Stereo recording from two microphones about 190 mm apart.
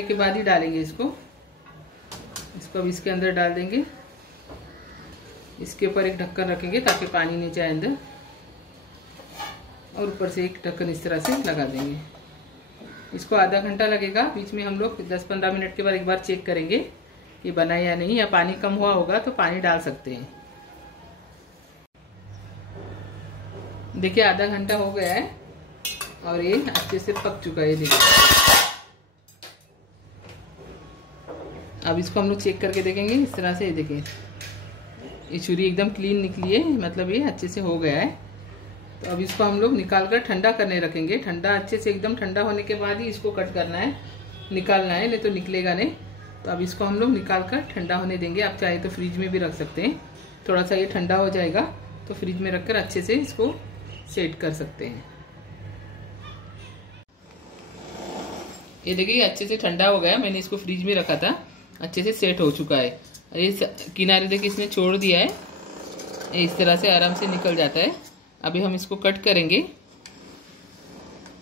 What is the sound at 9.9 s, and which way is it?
Speech, 55° left (ahead or behind).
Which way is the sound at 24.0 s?
50° left (ahead or behind).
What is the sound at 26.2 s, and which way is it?
Speech, 55° left (ahead or behind).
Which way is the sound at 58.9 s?
45° left (ahead or behind).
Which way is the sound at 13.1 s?
55° left (ahead or behind).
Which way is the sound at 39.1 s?
55° left (ahead or behind).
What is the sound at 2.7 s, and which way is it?
A woman's voice, 55° left (ahead or behind).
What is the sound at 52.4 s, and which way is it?
A woman's voice, 55° left (ahead or behind).